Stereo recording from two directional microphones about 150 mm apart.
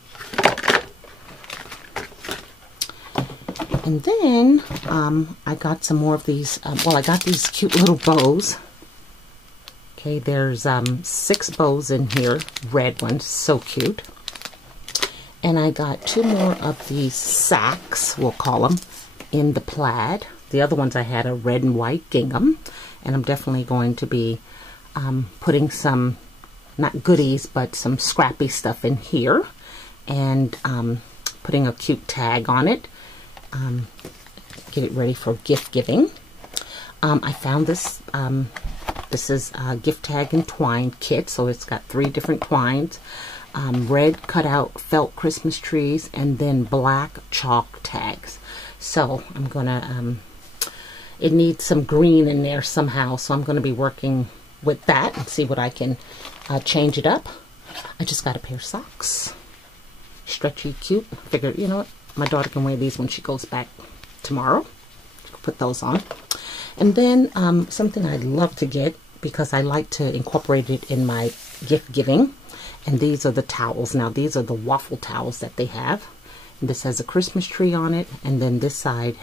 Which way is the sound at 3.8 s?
25° left (ahead or behind).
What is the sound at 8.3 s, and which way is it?
Speech, 20° left (ahead or behind).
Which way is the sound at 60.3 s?
20° left (ahead or behind).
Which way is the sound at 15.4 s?
30° left (ahead or behind).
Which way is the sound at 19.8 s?
25° left (ahead or behind).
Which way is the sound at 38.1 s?
25° left (ahead or behind).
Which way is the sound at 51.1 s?
30° left (ahead or behind).